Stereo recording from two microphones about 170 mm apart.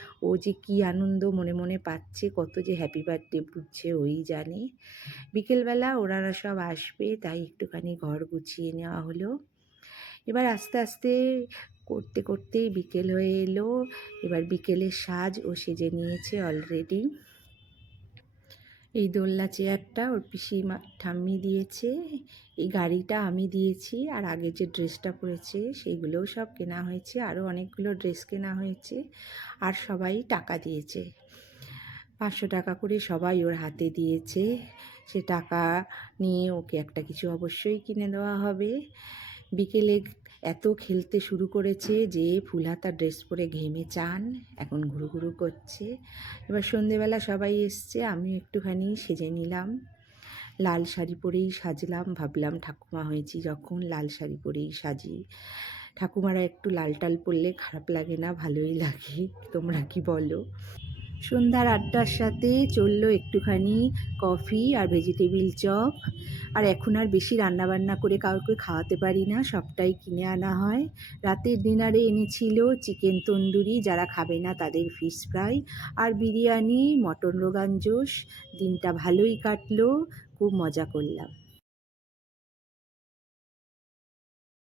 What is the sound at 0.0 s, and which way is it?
Speech, 15° right (ahead or behind).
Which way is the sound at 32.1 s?
20° right (ahead or behind).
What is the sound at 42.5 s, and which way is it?
Speech, 20° right (ahead or behind).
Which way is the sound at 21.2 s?
20° right (ahead or behind).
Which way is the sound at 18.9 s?
20° right (ahead or behind).